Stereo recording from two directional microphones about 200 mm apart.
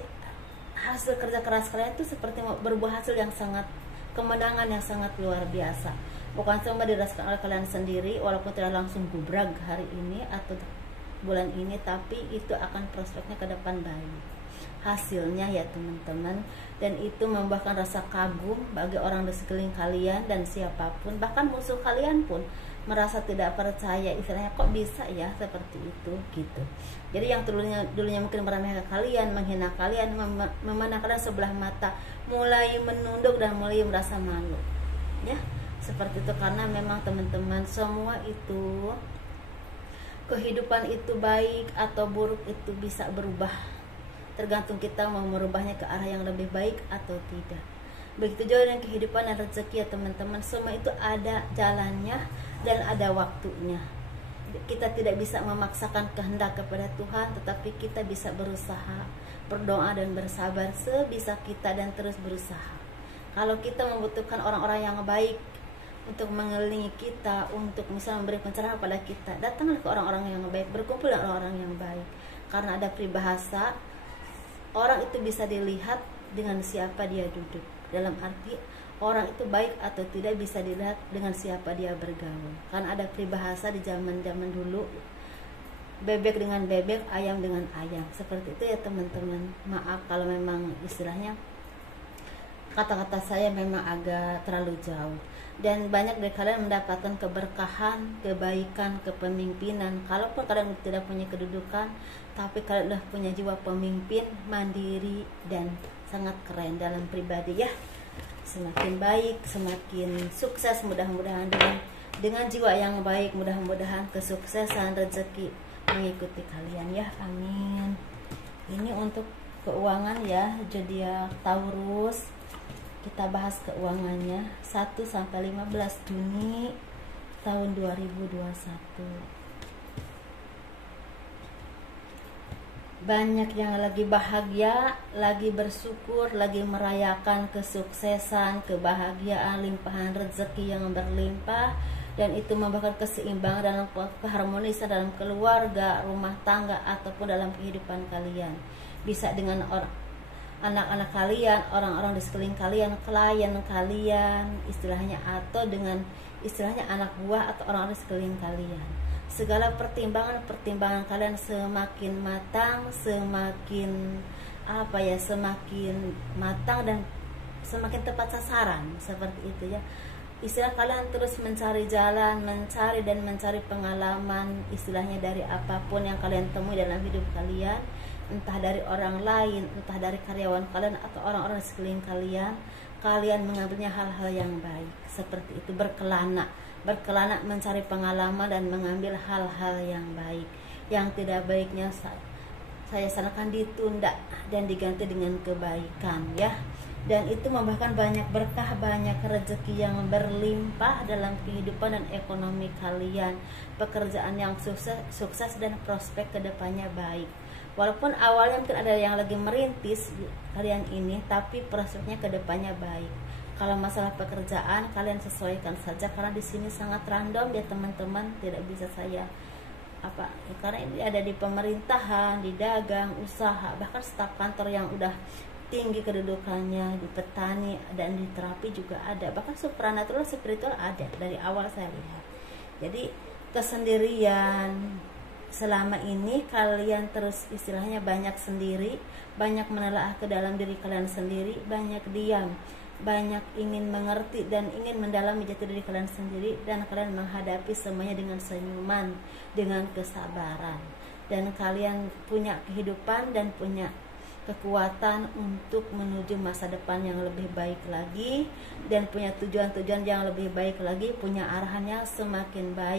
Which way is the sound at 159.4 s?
35° right (ahead or behind).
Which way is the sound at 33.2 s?
35° right (ahead or behind).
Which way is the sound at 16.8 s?
30° right (ahead or behind).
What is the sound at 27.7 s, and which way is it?
A woman's voice, 35° right (ahead or behind).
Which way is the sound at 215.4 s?
35° right (ahead or behind).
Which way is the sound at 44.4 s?
35° right (ahead or behind).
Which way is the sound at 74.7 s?
35° right (ahead or behind).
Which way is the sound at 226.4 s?
30° right (ahead or behind).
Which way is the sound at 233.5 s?
30° right (ahead or behind).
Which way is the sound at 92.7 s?
30° right (ahead or behind).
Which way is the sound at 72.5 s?
35° right (ahead or behind).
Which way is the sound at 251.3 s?
30° right (ahead or behind).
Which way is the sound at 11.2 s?
35° right (ahead or behind).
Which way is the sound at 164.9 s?
30° right (ahead or behind).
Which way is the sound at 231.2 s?
35° right (ahead or behind).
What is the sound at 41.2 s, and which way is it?
A woman's voice, 30° right (ahead or behind).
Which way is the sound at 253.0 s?
35° right (ahead or behind).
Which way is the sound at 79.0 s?
35° right (ahead or behind).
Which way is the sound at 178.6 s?
30° right (ahead or behind).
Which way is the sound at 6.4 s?
30° right (ahead or behind).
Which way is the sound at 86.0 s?
35° right (ahead or behind).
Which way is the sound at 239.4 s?
30° right (ahead or behind).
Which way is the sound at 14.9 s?
35° right (ahead or behind).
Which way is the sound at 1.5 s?
30° right (ahead or behind).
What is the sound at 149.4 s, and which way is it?
A woman's voice, 30° right (ahead or behind).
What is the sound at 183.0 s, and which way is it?
A woman's voice, 30° right (ahead or behind).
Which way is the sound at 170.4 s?
30° right (ahead or behind).